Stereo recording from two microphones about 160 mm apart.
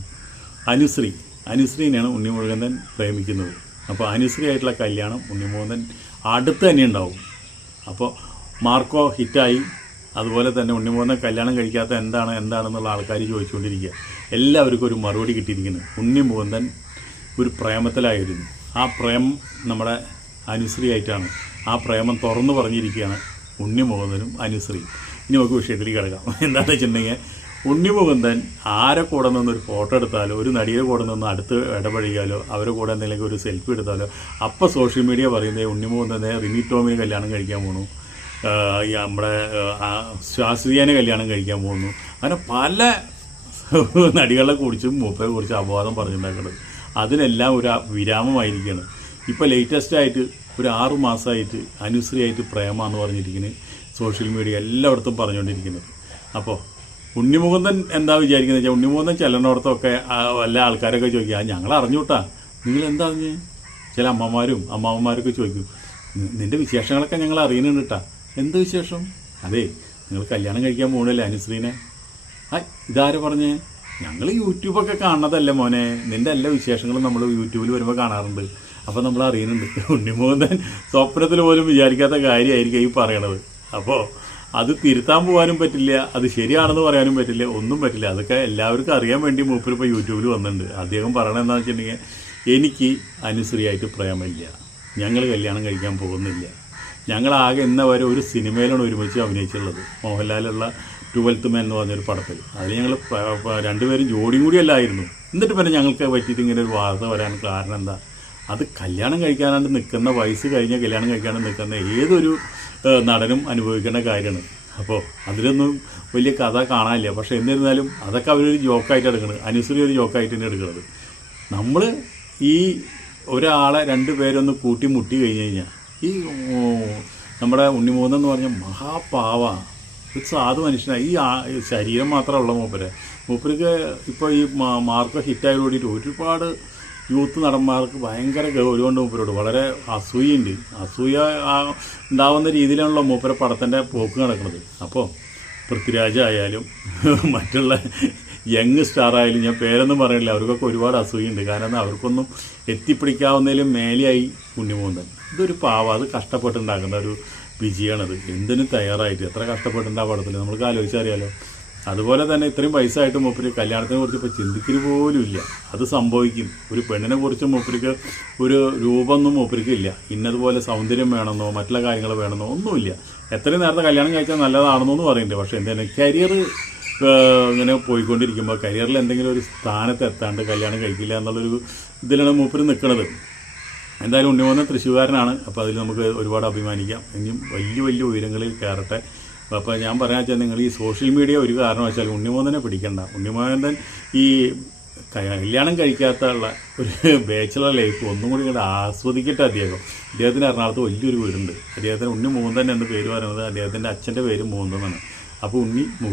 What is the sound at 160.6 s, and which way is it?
Speech, 15° right (ahead or behind).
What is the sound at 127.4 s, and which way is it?
Speech, 15° right (ahead or behind).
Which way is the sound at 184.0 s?
15° right (ahead or behind).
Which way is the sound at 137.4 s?
15° right (ahead or behind).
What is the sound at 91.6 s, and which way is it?
Speech, 15° right (ahead or behind).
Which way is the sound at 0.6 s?
15° right (ahead or behind).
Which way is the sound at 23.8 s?
10° right (ahead or behind).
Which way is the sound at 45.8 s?
15° right (ahead or behind).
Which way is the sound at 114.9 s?
10° right (ahead or behind).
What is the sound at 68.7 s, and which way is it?
Speech, 15° right (ahead or behind).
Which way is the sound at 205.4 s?
15° right (ahead or behind).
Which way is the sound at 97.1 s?
15° right (ahead or behind).